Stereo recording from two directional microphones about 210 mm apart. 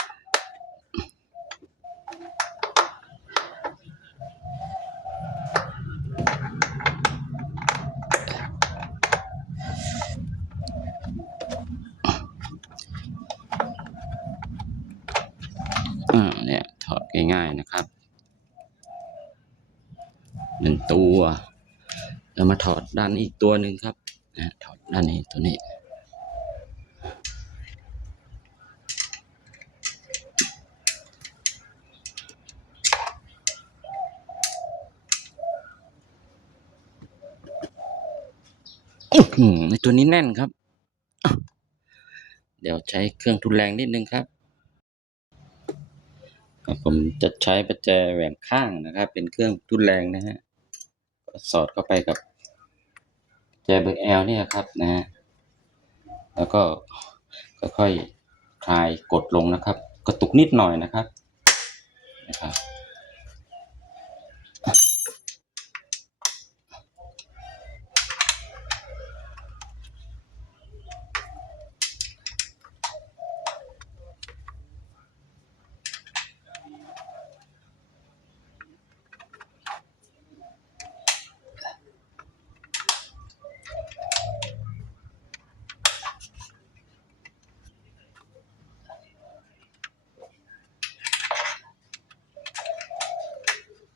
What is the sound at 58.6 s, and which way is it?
Speech, 25° right (ahead or behind).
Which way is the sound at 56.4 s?
30° right (ahead or behind).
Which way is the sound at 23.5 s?
45° right (ahead or behind).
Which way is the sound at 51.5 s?
35° right (ahead or behind).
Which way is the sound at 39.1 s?
35° right (ahead or behind).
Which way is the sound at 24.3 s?
55° right (ahead or behind).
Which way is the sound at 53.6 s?
25° right (ahead or behind).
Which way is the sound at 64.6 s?
15° right (ahead or behind).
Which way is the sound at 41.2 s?
50° right (ahead or behind).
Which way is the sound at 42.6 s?
45° right (ahead or behind).